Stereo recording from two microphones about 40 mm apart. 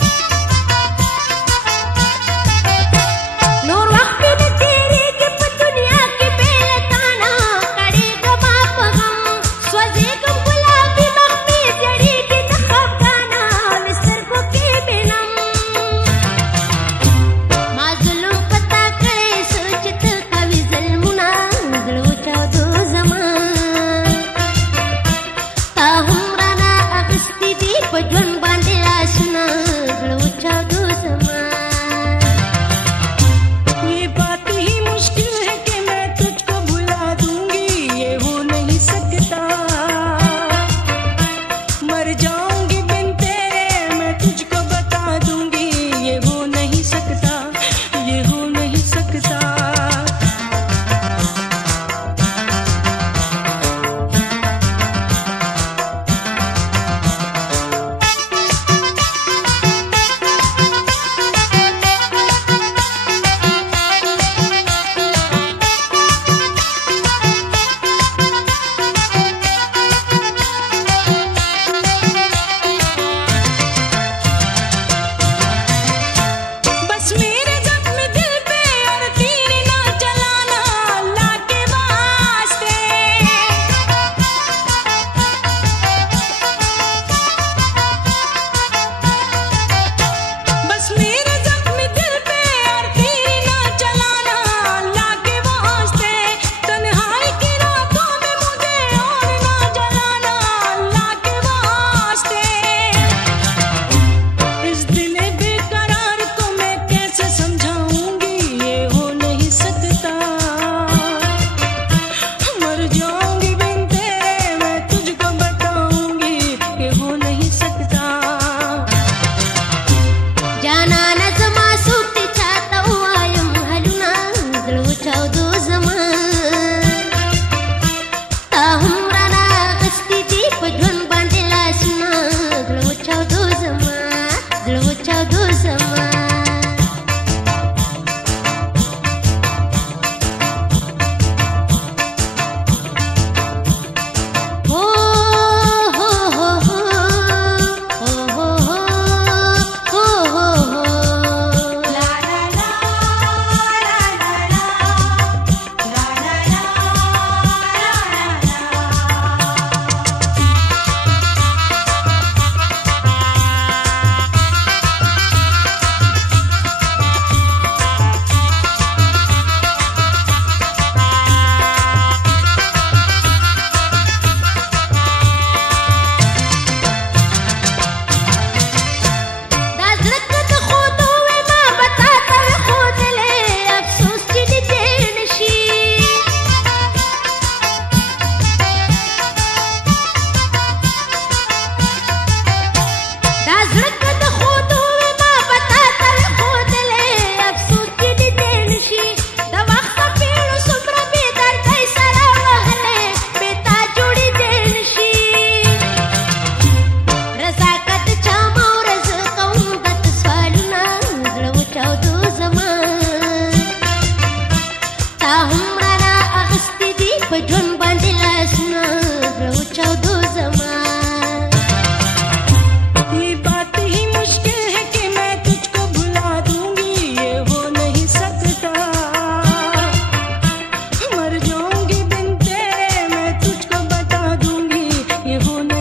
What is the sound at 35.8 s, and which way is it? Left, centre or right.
Music, left.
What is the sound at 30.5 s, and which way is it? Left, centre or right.
Music, left.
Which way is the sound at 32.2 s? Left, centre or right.
Left.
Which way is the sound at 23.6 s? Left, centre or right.
Left.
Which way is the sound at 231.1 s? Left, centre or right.
Left.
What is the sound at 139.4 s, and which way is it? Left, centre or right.
Music, left.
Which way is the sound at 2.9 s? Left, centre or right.
Left.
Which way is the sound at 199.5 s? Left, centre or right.
Left.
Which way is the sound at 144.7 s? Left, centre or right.
Left.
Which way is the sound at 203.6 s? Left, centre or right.
Left.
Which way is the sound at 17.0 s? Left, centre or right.
Left.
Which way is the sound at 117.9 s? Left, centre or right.
Left.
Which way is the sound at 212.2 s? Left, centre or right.
Left.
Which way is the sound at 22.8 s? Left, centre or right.
Left.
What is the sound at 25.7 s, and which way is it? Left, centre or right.
Music, left.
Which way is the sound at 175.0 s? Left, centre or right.
Left.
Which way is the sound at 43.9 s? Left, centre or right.
Left.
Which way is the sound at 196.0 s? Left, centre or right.
Left.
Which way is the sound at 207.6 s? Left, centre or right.
Left.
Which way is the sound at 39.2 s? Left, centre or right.
Left.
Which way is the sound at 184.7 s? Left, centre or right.
Left.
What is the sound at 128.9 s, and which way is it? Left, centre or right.
Music, left.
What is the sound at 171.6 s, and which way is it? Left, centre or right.
Music, left.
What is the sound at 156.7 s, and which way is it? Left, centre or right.
Music, left.